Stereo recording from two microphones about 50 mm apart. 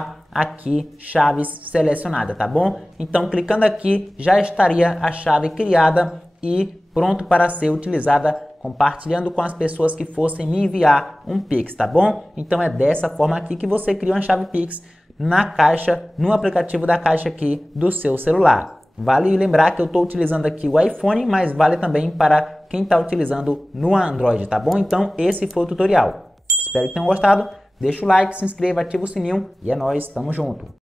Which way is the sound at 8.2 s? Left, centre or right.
Centre.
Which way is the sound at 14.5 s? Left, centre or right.
Right.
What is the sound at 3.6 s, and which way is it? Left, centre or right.
Speech, right.